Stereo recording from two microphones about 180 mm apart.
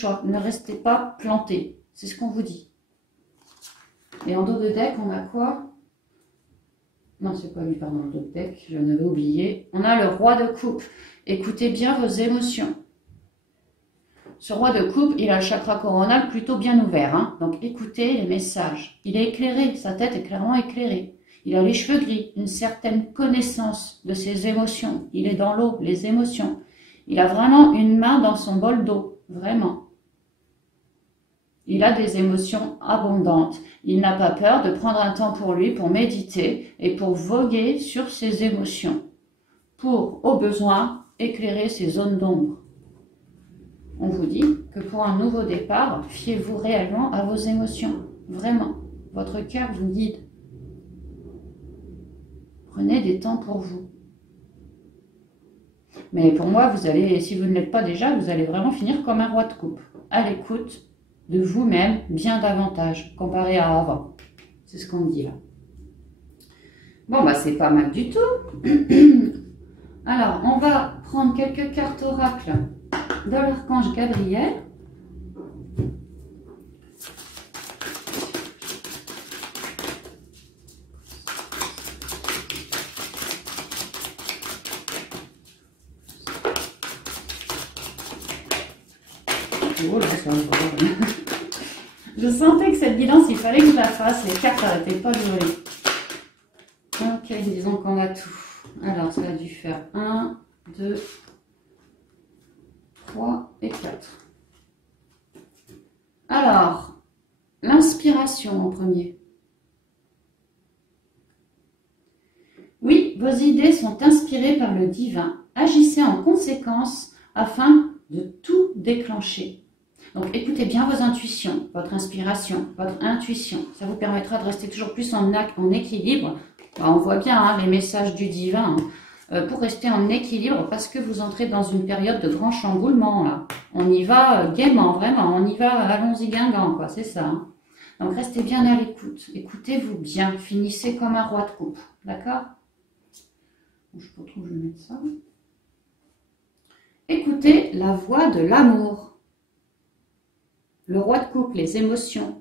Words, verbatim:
choix. Ne restez pas planté. C'est ce qu'on vous dit. Et en dos de deck, on a quoi? Non, c'est pas lui, pardon, le dos de deck. J'en avais oublié. On a le roi de coupe. Écoutez bien vos émotions. Ce roi de coupe, il a le chakra coronal plutôt bien ouvert. Hein. Donc écoutez les messages. Il est éclairé. Sa tête est clairement éclairée. Il a les cheveux gris. Une certaine connaissance de ses émotions. Il est dans l'eau, les émotions. Il a vraiment une main dans son bol d'eau. Vraiment. Il a des émotions abondantes. Il n'a pas peur de prendre un temps pour lui, pour méditer et pour voguer sur ses émotions. Pour, au besoin, éclairer ses zones d'ombre. On vous dit que pour un nouveau départ, fiez-vous réellement à vos émotions. Vraiment. Votre cœur vous guide. Prenez des temps pour vous. Mais pour moi, vous allez, si vous ne l'êtes pas déjà, vous allez vraiment finir comme un roi de coupe. À l'écoute de vous-même bien davantage, comparé à avant. C'est ce qu'on me dit là. Bon, bah c'est pas mal du tout. Alors, on va prendre quelques cartes oracle de l'archange Gabriel. Oh là, ça va. Je sentais que cette guidance, il fallait que je la fasse. Les cartes n'arrêtaient pas de voler. Ok, disons qu'on a tout. Alors, ça a dû faire un, deux, trois et quatre. Alors, l'inspiration en premier. Oui, vos idées sont inspirées par le divin. Agissez en conséquence afin de tout déclencher. Donc, écoutez bien vos intuitions, votre inspiration, votre intuition. Ça vous permettra de rester toujours plus en, en équilibre. Alors, on voit bien hein, les messages du divin hein, euh, pour rester en équilibre parce que vous entrez dans une période de grand chamboulement. Là. On y va euh, gaiement, vraiment. On y va, allons-y guingant, quoi. C'est ça. Hein. Donc, restez bien à l'écoute. Écoutez-vous bien. Finissez comme un roi de coupe. D'accord? Je sais pas trop où je vais mettre ça. Écoutez la voix de l'amour. Le roi de coupe, les émotions.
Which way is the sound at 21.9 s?
45° left (ahead or behind).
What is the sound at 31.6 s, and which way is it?
Speech, 40° left (ahead or behind).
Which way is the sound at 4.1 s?
20° left (ahead or behind).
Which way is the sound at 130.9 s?
45° left (ahead or behind).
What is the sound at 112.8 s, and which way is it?
A woman's voice, 45° left (ahead or behind).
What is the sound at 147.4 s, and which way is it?
Speech, 50° left (ahead or behind).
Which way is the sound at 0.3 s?
45° left (ahead or behind).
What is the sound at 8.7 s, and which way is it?
Speech, 50° left (ahead or behind).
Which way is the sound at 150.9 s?
55° left (ahead or behind).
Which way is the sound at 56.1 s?
40° left (ahead or behind).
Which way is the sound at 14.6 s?
45° left (ahead or behind).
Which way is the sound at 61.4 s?
45° left (ahead or behind).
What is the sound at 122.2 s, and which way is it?
A woman's voice, 45° left (ahead or behind).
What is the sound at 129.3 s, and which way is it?
A woman's voice, 50° left (ahead or behind).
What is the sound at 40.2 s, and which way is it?
Speech, 40° left (ahead or behind).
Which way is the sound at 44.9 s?
45° left (ahead or behind).